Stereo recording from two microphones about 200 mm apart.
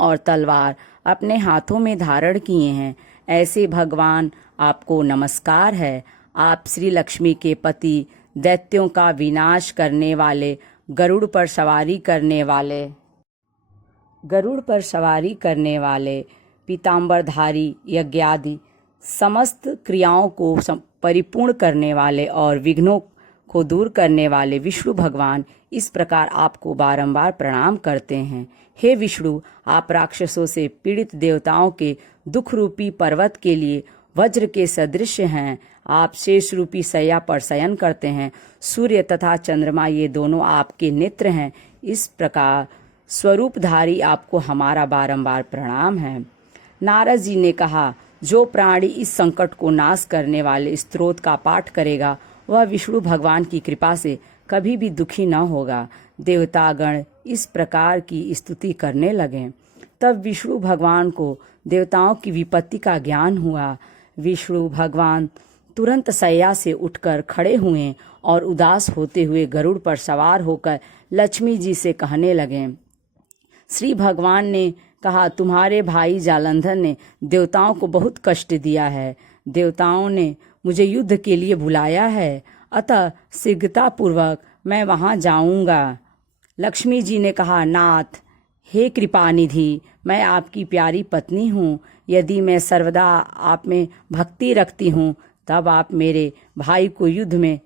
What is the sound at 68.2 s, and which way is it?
A man's voice, 35° right (ahead or behind).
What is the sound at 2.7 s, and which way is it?
Speech, 40° right (ahead or behind).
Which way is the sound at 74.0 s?
35° right (ahead or behind).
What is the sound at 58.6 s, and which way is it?
A man's voice, 45° right (ahead or behind).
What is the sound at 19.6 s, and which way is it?
Speech, 35° right (ahead or behind).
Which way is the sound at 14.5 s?
35° right (ahead or behind).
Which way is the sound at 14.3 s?
10° right (ahead or behind).